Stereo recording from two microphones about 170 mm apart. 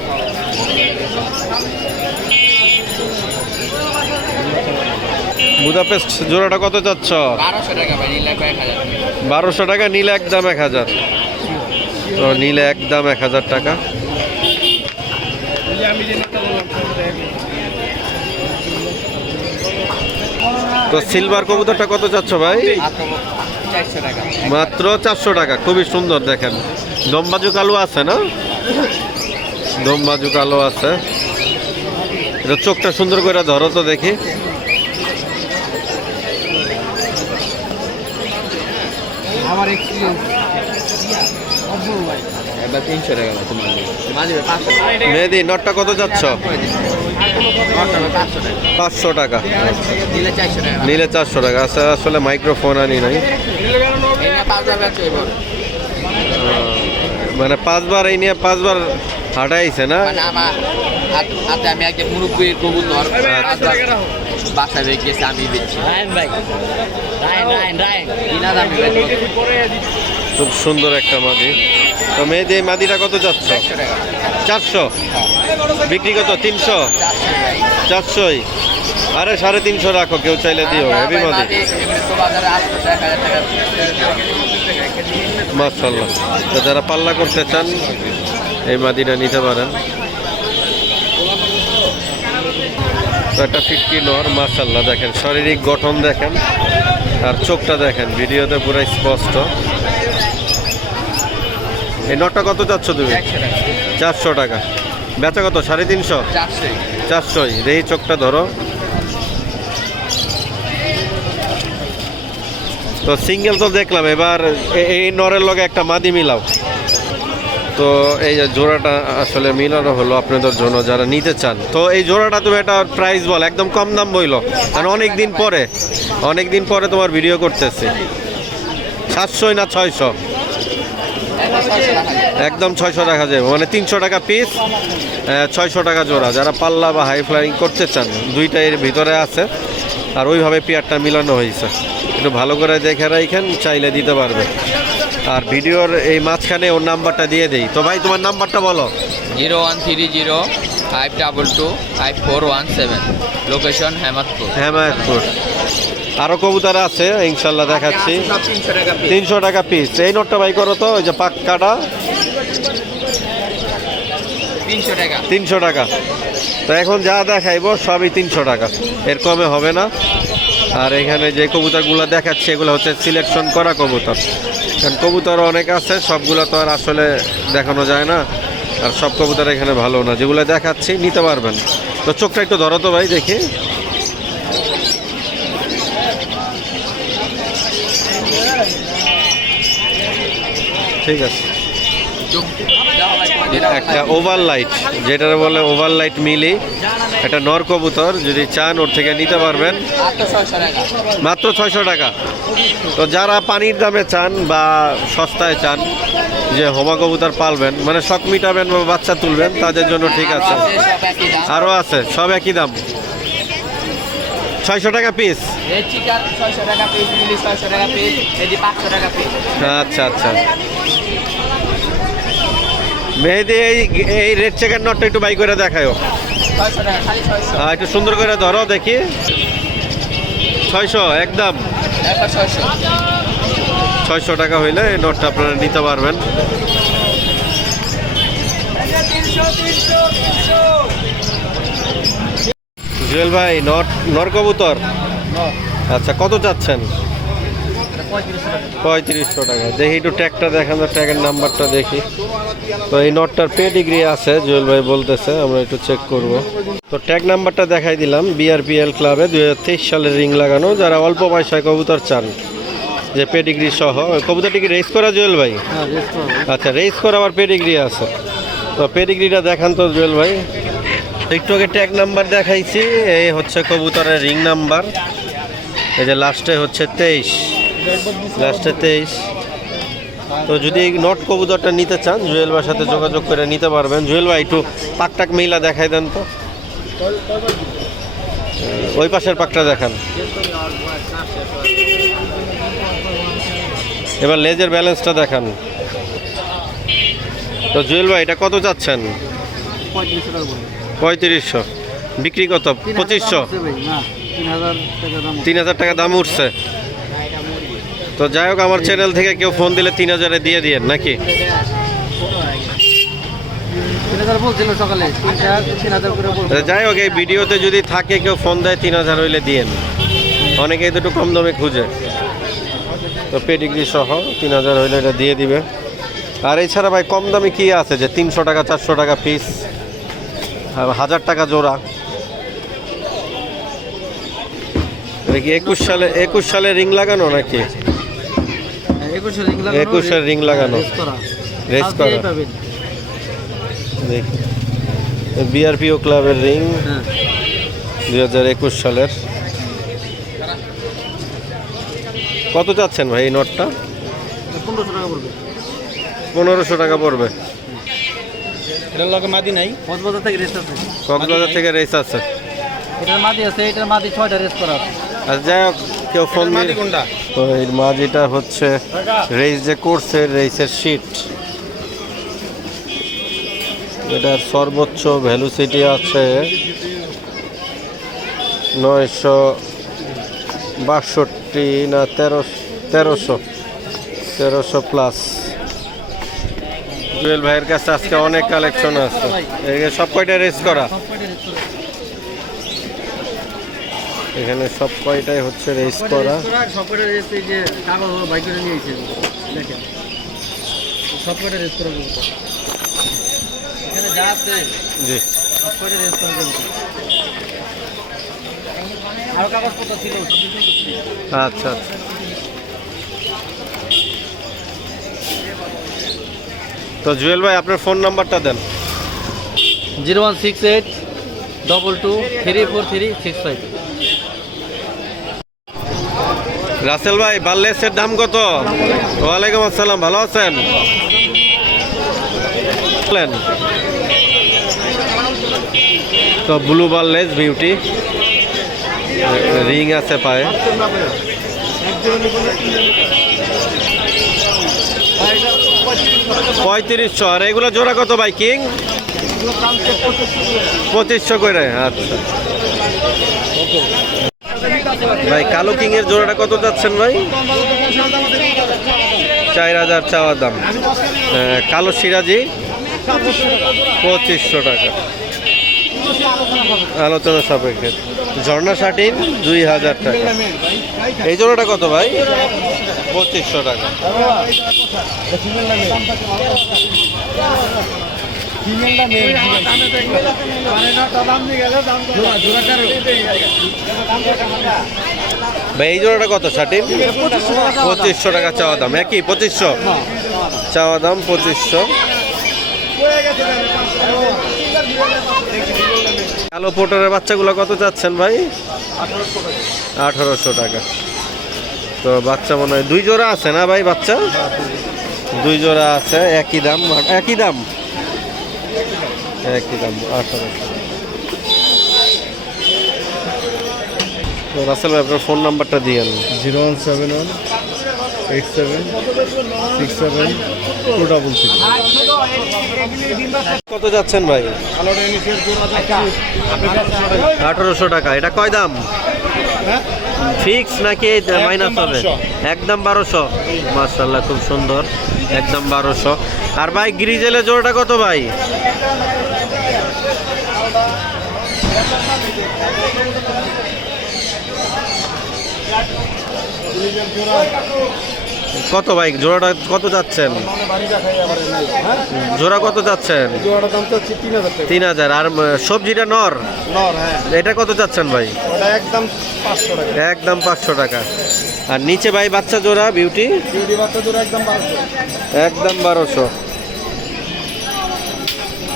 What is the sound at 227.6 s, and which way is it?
Speech, centre (ahead or behind).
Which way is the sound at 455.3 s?
Centre (ahead or behind).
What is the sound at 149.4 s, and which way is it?
Speech, 30° right (ahead or behind).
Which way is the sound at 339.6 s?
Centre (ahead or behind).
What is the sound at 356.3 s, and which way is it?
Speech, 5° left (ahead or behind).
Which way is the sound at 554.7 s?
Centre (ahead or behind).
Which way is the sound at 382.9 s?
5° left (ahead or behind).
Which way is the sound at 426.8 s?
10° left (ahead or behind).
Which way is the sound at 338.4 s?
35° left (ahead or behind).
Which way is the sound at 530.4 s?
5° left (ahead or behind).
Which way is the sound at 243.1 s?
5° left (ahead or behind).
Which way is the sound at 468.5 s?
Centre (ahead or behind).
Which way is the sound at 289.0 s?
Centre (ahead or behind).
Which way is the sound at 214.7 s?
Centre (ahead or behind).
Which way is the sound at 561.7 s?
Centre (ahead or behind).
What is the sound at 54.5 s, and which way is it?
Speech, 15° left (ahead or behind).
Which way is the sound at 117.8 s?
5° left (ahead or behind).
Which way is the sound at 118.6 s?
Centre (ahead or behind).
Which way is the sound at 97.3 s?
Centre (ahead or behind).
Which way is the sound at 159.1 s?
Centre (ahead or behind).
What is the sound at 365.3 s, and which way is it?
Speech, 10° left (ahead or behind).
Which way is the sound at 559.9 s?
15° right (ahead or behind).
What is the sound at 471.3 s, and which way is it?
Speech, centre (ahead or behind).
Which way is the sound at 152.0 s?
30° right (ahead or behind).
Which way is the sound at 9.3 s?
Centre (ahead or behind).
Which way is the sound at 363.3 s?
30° right (ahead or behind).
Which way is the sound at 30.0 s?
Centre (ahead or behind).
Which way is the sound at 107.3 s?
Centre (ahead or behind).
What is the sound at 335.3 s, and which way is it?
Speech, 5° left (ahead or behind).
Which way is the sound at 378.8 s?
10° left (ahead or behind).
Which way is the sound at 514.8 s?
5° left (ahead or behind).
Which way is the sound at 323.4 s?
Centre (ahead or behind).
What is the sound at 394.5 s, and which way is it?
Speech, 20° left (ahead or behind).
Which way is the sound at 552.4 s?
5° left (ahead or behind).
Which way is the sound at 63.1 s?
60° right (ahead or behind).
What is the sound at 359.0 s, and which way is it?
A man's voice, 50° right (ahead or behind).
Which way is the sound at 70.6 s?
5° left (ahead or behind).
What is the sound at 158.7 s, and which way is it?
Speech, 20° left (ahead or behind).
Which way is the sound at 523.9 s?
5° left (ahead or behind).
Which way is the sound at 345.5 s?
5° left (ahead or behind).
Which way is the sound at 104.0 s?
Centre (ahead or behind).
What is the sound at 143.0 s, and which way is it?
Speech, 15° left (ahead or behind).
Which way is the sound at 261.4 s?
5° right (ahead or behind).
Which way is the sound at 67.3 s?
65° right (ahead or behind).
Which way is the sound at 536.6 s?
10° right (ahead or behind).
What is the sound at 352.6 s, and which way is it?
A man's voice, 5° left (ahead or behind).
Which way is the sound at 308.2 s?
Centre (ahead or behind).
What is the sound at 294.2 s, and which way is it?
A man's voice, centre (ahead or behind).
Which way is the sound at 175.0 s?
5° left (ahead or behind).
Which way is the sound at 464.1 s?
5° right (ahead or behind).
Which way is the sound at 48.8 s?
15° left (ahead or behind).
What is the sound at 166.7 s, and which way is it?
Speech, 5° right (ahead or behind).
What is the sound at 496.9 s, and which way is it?
Speech, 5° left (ahead or behind).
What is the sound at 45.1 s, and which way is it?
Speech, 5° left (ahead or behind).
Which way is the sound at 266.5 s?
5° right (ahead or behind).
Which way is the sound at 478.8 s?
50° right (ahead or behind).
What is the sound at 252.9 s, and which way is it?
Speech, 5° right (ahead or behind).